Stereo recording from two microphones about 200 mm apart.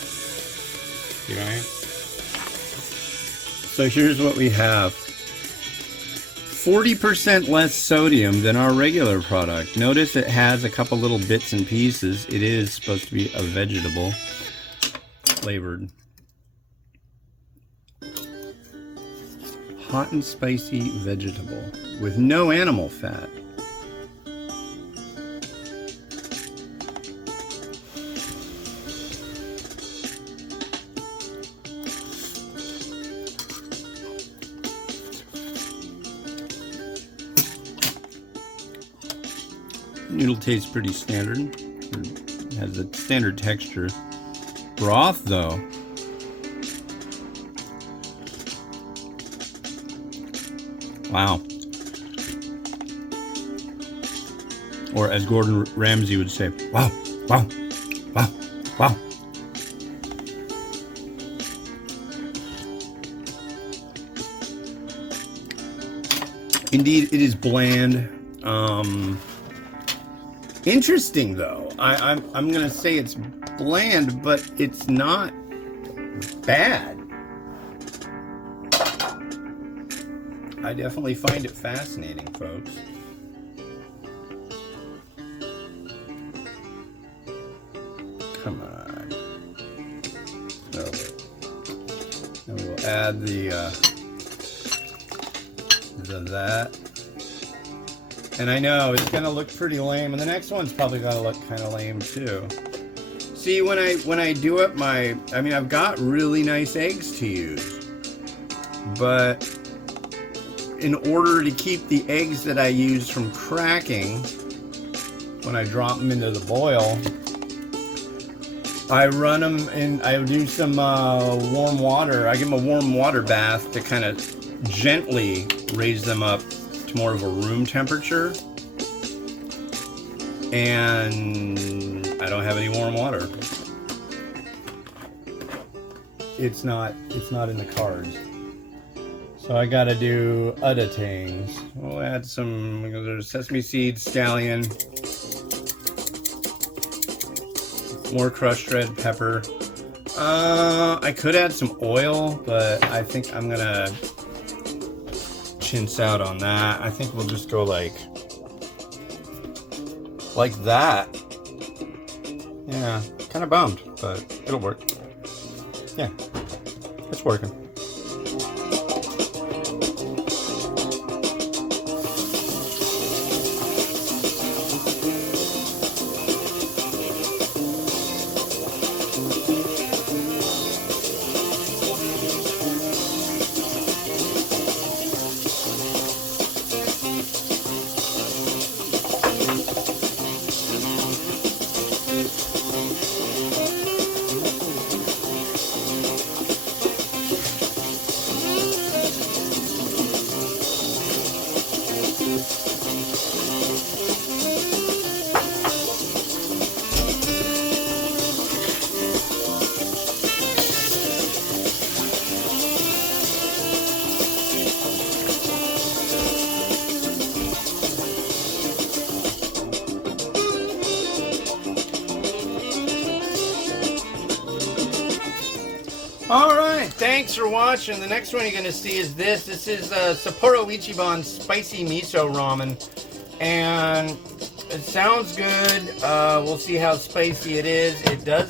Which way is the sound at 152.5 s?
10° right (ahead or behind).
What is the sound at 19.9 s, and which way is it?
Speech, 5° right (ahead or behind).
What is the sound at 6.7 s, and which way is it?
Speech, centre (ahead or behind).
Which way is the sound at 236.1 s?
10° left (ahead or behind).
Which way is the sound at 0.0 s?
60° right (ahead or behind).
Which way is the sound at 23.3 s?
70° right (ahead or behind).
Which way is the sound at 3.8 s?
10° right (ahead or behind).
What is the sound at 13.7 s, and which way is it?
Speech, 20° left (ahead or behind).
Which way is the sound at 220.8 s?
65° right (ahead or behind).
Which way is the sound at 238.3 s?
Centre (ahead or behind).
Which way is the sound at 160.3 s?
Centre (ahead or behind).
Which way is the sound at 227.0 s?
Centre (ahead or behind).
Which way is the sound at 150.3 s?
Centre (ahead or behind).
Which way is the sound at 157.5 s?
5° right (ahead or behind).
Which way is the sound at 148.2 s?
Centre (ahead or behind).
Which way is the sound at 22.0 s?
5° right (ahead or behind).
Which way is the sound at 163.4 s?
10° left (ahead or behind).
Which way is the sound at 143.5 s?
5° left (ahead or behind).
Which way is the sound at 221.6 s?
45° right (ahead or behind).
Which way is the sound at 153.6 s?
Centre (ahead or behind).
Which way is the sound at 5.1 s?
60° right (ahead or behind).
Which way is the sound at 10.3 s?
10° left (ahead or behind).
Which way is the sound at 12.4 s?
Centre (ahead or behind).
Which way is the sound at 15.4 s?
10° right (ahead or behind).